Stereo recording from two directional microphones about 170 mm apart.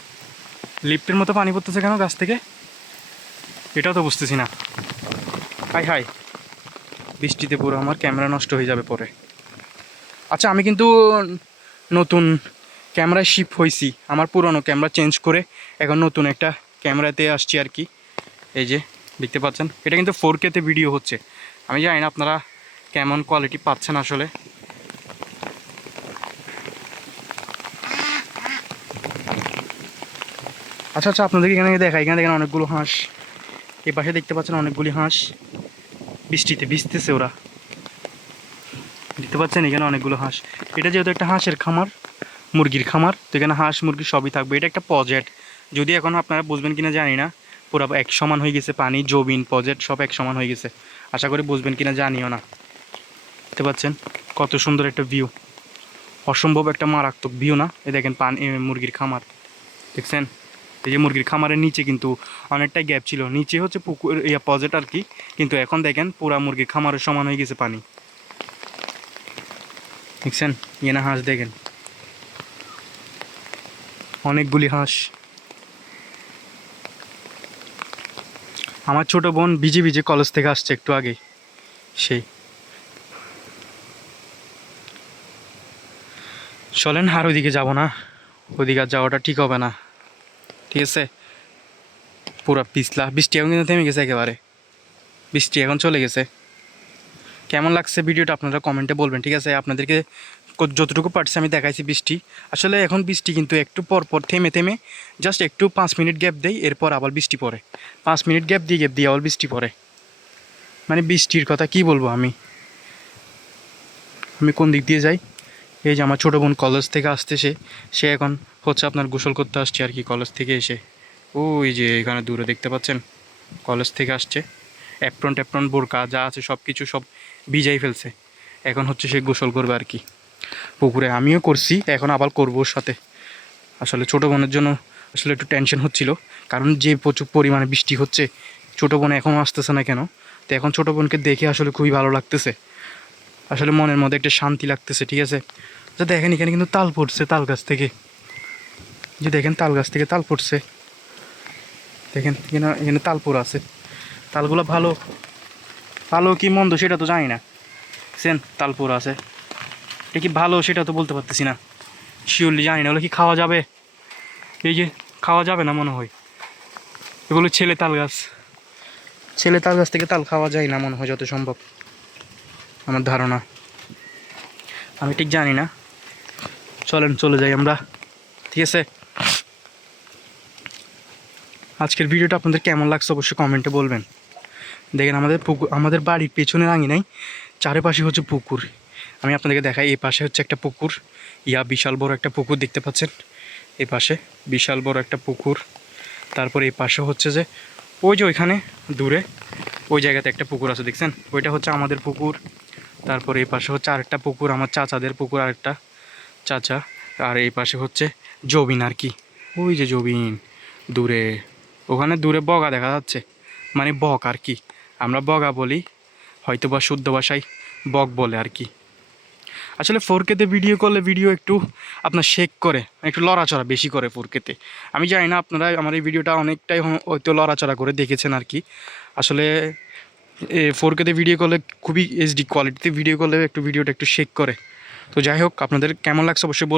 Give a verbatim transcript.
লিফটের মতো পানি পড়তেছে কেন গাছ থেকে, এটাও তো বুঝতেছি না। হাই হাই, বৃষ্টিতে পুরো আমার ক্যামেরা নষ্ট হয়ে যাবে পরে। আচ্ছা, আমি কিন্তু নতুন ক্যামেরায় শিফট হয়েছি, আমার পুরনো ক্যামেরা চেঞ্জ করে এখন নতুন একটা ক্যামেরাতে আসছি আর কি। এই যে দেখতে পাচ্ছেন, এটা কিন্তু ফোর কেতে ভিডিও হচ্ছে। আমি জানি না আপনারা কেমন কোয়ালিটি পাচ্ছেন আসলে। আচ্ছা আচ্ছা, আপনাদেরকে এখানে দেখা, এখানে দেখেন অনেকগুলো হাঁস, এ পাশে দেখতে পাচ্ছেন অনেকগুলি হাঁস, বৃষ্টিতে ভিজতেছে ওরা, দেখতে পাচ্ছেন এখানে অনেকগুলো হাঁস। এটা যেহেতু একটা হাঁসের খামার, মুরগির খামার, তো এখানে হাঁস মুরগি সবই থাকবে। এটা একটা প্রজেক্ট, যদি এখন আপনারা বুঝবেন কিনা জানি না, পুরো এক সমান হয়ে গেছে, পানি জমিন প্রজেক্ট সব এক সমান হয়ে গেছে, আশা করি বুঝবেন কিনা জানিও না। দেখতে পাচ্ছেন কত সুন্দর একটা ভিউ, অসম্ভব একটা মারাত্মক ভিউ না? এই দেখেন পানি, মুরগির খামার দেখছেন, এই যে মুরগির খামারের নিচে কিন্তু অনেকটাই গ্যাপ ছিল, নিচে হচ্ছে পুকুর ইয়া প্রজেক্ট আর কি, কিন্তু এখন দেখেন পুরা মুরগির খামারের সমান হয়ে গেছে পানি, দেখছেন? ইয়ে না হাঁস দেখেন, অনেকগুলি হাঁস। আমার ছোট বোন ভিজে ভিজে কলেজ থেকে আসছে একটু আগে, সেই চলেন আর ওইদিকে যাবো না, ওইদিকে আর যাওয়াটা ঠিক হবে না, ঠিক আছে? পুরা পিছলা, বৃষ্টি এখন কিন্তু থেমে গেছে একেবারে, বৃষ্টি এখন চলে গেছে। কেমন লাগছে ভিডিওটা আপনারা কমেন্টে বলবেন, ঠিক আছে? আপনাদেরকে যতটুকু পারছি আমি দেখাইছি বৃষ্টি। আসলে এখন বৃষ্টি কিন্তু একটু পর পর থেমে থেমে জাস্ট একটু পাঁচ মিনিট গ্যাপ দেয়, এরপর আবার বৃষ্টি পড়ে, পাঁচ মিনিট গ্যাপ দিয়ে গ্যাপ দিয়ে আবার বৃষ্টি পড়ে। মানে বৃষ্টির কথা কি বলবো আমি আমি কোন দিক দিয়ে যাই? এই যে আমার ছোটো বোন কলেজ থেকে আসতেছে, সে এখন হচ্ছে আপনার গোসল করতে আসছে আর কি কলেজ থেকে এসে। ওই যে এখানে দূরে দেখতে পাচ্ছেন কলেজ থেকে আসছে, অ্যাপ্রন ট্যাপ্রন বোরকা যা আছে সব কিছু সব ভিজাই ফেলছে, এখন হচ্ছে সে গোসল করবে আর কি পুকুরে। আমিও করছি, এখন আবার করবো ওর সাথে। আসলে ছোটো বোনের জন্য আসলে একটু টেনশন হচ্ছিল, কারণ যে প্রচুর পরিমাণে বৃষ্টি হচ্ছে, ছোটো বোন এখনও আসতেছে না কেন, তো এখন ছোটো বোনকে দেখে আসলে খুবই ভালো লাগতেছে, আসলে মনের মধ্যে একটা শান্তি লাগতেছে, ঠিক আছে? তো দেখেন এখানে কিন্তু তাল পড়ছে, তাল গাছ থেকে, যে দেখেন তাল গাছ থেকে তাল পড়ছে, দেখেন এখানে এখানে তাল পড়ে আছে। তালগুলো ভালো ভালো কি মন্দ সেটা তো জানি না, সেন তাল পড়ে আছে, এটা কি ভালো সেটা তো বলতে পারতেছি না, শিওরলি জানি না। ওগুলো কি খাওয়া যাবে? এই যে খাওয়া যাবে না মনে হয়, এগুলো ছেলে তাল গাছ, ছেলে তাল গাছ থেকে তাল খাওয়া যায় না মনে হয় যত সম্ভব, আমার ধারণা, আমি ঠিক জানি না। চলেন চলে যাই আমরা, ঠিক আছে? আজকের ভিডিওটা আপনাদের কেমন লাগছে অবশ্যই কমেন্টে বলবেন। দেখেন আমাদের পুকুর, আমাদের বাড়ির পেছনে আঙিনায় চারিপাশে হচ্ছে পুকুর, আমি আপনাদেরকে দেখাই। এই পাশে হচ্ছে একটা পুকুর, ইয়া বিশাল বড় একটা পুকুর দেখতে পাচ্ছেন, এই পাশে বিশাল বড় একটা পুকুর। তারপর এই পাশে হচ্ছে যে ওই যে ওইখানে দূরে ওই জায়গাতে একটা পুকুর আছে দেখছেন, ওইটা হচ্ছে আমাদের পুকুর। তারপর এই পাশে হচ্ছে আরেকটা পুকুর, আমার চাচাদের পুকুর, আরেকটা চাচা। আর এই পাশে হচ্ছে জবিন আর কি, ওই যে জবিন দূরে, ওখানে দূরে বগা দেখা যাচ্ছে, মানে বক আর কি, আমরা বগা বলি, হয়তো বা শুদ্ধ ভাষায় বক বলে আর কি। আসলে ফোর কেতে ভিডিও করলে ভিডিও একটু আপনার শেক করে, একটু লড়াচড়া বেশি করে ফোর কেতে। আমি জানি না আপনারা আমার এই ভিডিওটা অনেকটাই হয়তো লড়াচড়া করে দেখেছেন আর কি। আসলে ফোর কেতে ভিডিও করলে খুবই এইচডি কোয়ালিটিতে ভিডিও করলে একটু ভিডিওটা একটু শেক করে। তো যাই হোক, আপনাদের কেমন লাগছে অবশ্যই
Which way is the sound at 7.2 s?
10° right (ahead or behind).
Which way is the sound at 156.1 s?
15° left (ahead or behind).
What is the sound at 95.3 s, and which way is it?
Speech, 10° right (ahead or behind).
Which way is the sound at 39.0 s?
10° right (ahead or behind).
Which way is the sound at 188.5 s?
5° left (ahead or behind).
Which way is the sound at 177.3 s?
20° left (ahead or behind).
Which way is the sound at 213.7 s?
5° right (ahead or behind).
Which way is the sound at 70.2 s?
Centre (ahead or behind).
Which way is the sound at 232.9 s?
10° left (ahead or behind).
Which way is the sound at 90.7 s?
20° right (ahead or behind).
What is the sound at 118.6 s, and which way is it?
Speech, centre (ahead or behind).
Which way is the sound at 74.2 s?
15° right (ahead or behind).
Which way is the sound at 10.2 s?
5° right (ahead or behind).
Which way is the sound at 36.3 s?
10° right (ahead or behind).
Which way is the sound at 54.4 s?
10° right (ahead or behind).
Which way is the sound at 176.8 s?
35° left (ahead or behind).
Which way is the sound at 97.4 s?
5° right (ahead or behind).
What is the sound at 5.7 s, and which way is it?
Speech, centre (ahead or behind).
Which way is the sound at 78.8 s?
10° right (ahead or behind).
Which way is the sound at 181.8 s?
Centre (ahead or behind).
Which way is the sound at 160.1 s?
Centre (ahead or behind).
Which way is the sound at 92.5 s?
10° right (ahead or behind).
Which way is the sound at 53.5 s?
45° right (ahead or behind).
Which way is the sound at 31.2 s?
5° right (ahead or behind).